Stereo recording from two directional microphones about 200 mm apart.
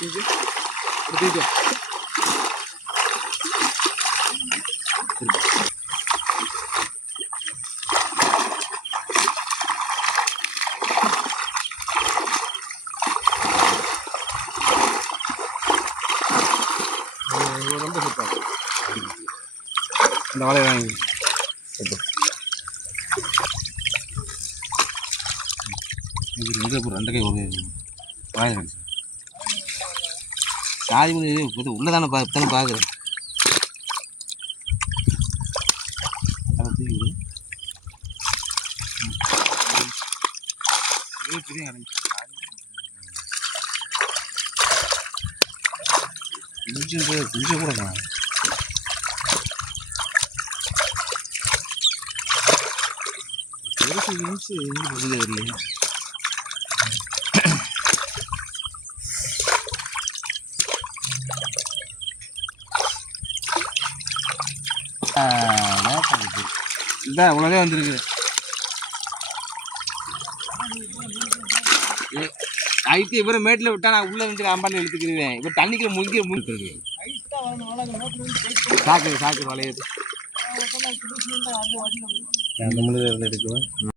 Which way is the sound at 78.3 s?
20° right (ahead or behind).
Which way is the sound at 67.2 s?
20° left (ahead or behind).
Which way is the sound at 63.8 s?
Centre (ahead or behind).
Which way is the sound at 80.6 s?
20° right (ahead or behind).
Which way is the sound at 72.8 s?
Centre (ahead or behind).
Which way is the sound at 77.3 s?
40° left (ahead or behind).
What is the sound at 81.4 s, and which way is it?
Speech, 40° left (ahead or behind).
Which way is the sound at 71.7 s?
Centre (ahead or behind).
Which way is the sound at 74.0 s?
Centre (ahead or behind).